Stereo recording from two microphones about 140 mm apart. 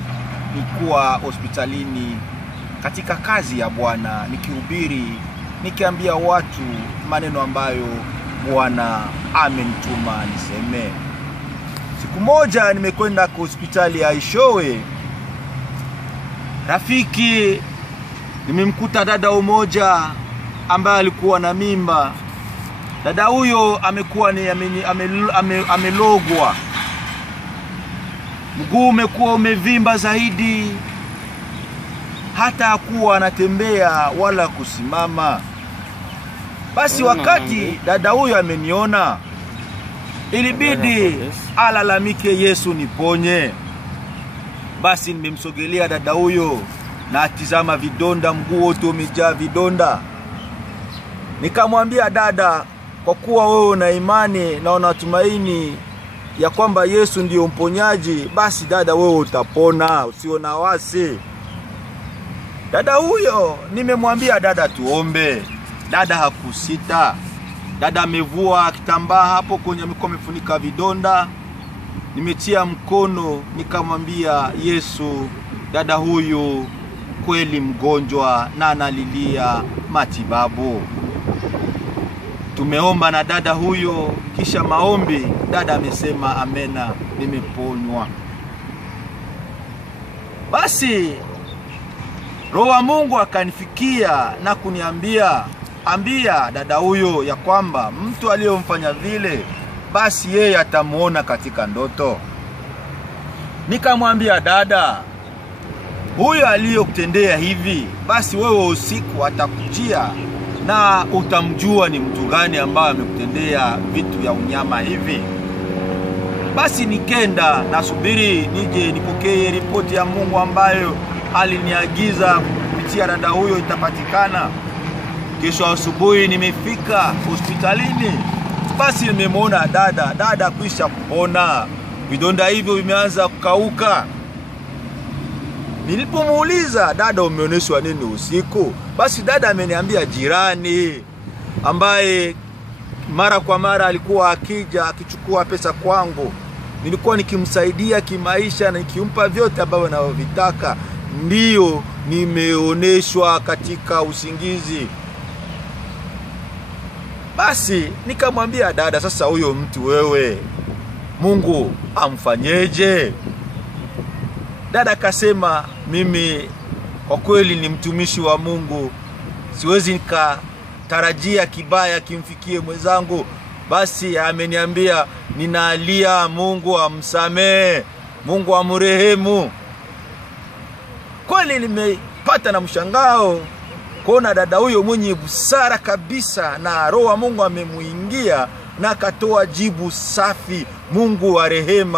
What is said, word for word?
nikuwa hospitalini katika kazi ya Bwana, nikihubiri, nikiambia watu maneno ambayo Bwana amenituma niseme. Siku moja nimekwenda kwa hospitali ya Ishowe. Rafiki, nimemkuta dada umoja ambaye alikuwa na mimba. Dada huyo amekuwa ni amelogwa. Ame, ame Mguu umekuwa umevimba zaidi, hata hakuwa anatembea wala kusimama. Basi wakati dada huyo ameniona, ilibidi alalamike, Yesu niponye. Basi nimemsogelea dada huyo na atizama vidonda, mguu wote umejaa vidonda. Nikamwambia, dada, kwa kuwa wewe una imani na unatumaini ya kwamba Yesu ndiyo mponyaji, basi dada, wewe utapona, usio na wasi. Dada huyo nimemwambia, dada, tuombe. Dada hakusita. Dada amevua kitambaa hapo kwenye mikono, amefunika vidonda. Nimetia mkono, nikamwambia, Yesu, dada huyu kweli mgonjwa na analilia matibabu. Tumeomba na dada huyo, kisha maombi dada amesema amena, nimeponywa. Basi Roho wa Mungu akanifikia na kuniambia, ambia dada huyo ya kwamba mtu aliyomfanya vile basi yeye atamuona katika ndoto. Nikamwambia, dada, huyo aliyokutendea hivi basi wewe usiku atakujia na utamjua ni mtu gani ambaye amekutendea vitu vya unyama hivi. Basi nikenda nasubiri nije nipokee ripoti ya Mungu ambayo aliniagiza kupitia dada huyo itapatikana. Kesho asubuhi nimefika hospitalini. Basi nimemwona dada, dada kwisha kupona. Vidonda hivyo vimeanza kukauka. Nilipomuuliza, dada, umeoneshwa nini usiku? Basi dada ameniambia jirani ambaye mara kwa mara alikuwa akija akichukua pesa kwangu, nilikuwa nikimsaidia kimaisha na nikimpa vyote ambavyo anavyotaka, ndio nimeoneshwa katika usingizi. Basi nikamwambia, dada, sasa huyo mtu wewe Mungu amfanyeje? Dada kasema, mimi kwa kweli ni mtumishi wa Mungu, siwezi nikatarajia kibaya kimfikie mwenzangu. Basi ameniambia ninalia Mungu amsamehe, Mungu amrehemu. Kweli nimepata na mshangao kuona dada huyo mwenye busara kabisa, na Roho wa Mungu amemuingia na akatoa jibu safi. Mungu wa rehema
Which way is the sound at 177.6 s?
15° right (ahead or behind).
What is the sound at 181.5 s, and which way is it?
A man's voice, 15° right (ahead or behind).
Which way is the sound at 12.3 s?
5° right (ahead or behind).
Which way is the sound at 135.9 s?
15° right (ahead or behind).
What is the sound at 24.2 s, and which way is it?
Speech, centre (ahead or behind).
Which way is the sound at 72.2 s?
Centre (ahead or behind).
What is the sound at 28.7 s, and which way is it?
Speech, centre (ahead or behind).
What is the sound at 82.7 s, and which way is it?
Speech, centre (ahead or behind).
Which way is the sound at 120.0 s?
5° right (ahead or behind).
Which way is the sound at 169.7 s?
10° right (ahead or behind).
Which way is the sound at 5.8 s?
Centre (ahead or behind).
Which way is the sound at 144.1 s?
15° right (ahead or behind).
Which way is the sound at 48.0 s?
Centre (ahead or behind).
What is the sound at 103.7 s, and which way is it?
Speech, 5° left (ahead or behind).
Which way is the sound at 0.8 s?
Centre (ahead or behind).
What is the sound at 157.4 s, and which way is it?
Speech, 10° right (ahead or behind).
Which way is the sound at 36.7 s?
5° right (ahead or behind).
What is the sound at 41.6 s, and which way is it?
Speech, 15° left (ahead or behind).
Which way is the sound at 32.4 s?
5° right (ahead or behind).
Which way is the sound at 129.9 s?
20° right (ahead or behind).